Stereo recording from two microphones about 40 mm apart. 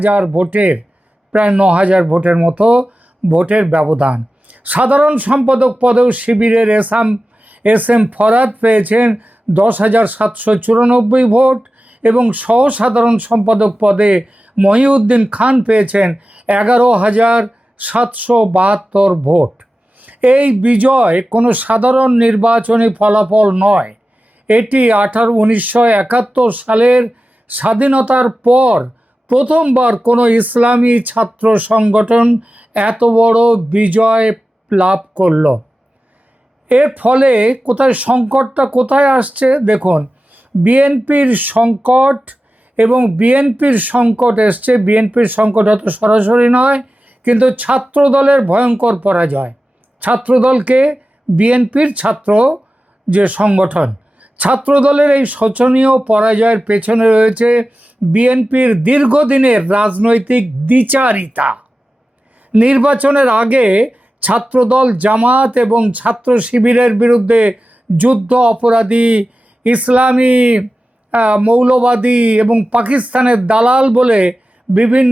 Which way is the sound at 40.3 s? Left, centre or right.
Right.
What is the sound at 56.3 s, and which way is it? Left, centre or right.
Speech, right.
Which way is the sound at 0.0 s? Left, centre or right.
Right.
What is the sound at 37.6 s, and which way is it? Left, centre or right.
Speech, right.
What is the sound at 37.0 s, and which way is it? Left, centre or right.
Speech, right.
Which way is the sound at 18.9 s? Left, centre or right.
Right.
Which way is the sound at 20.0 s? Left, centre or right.
Right.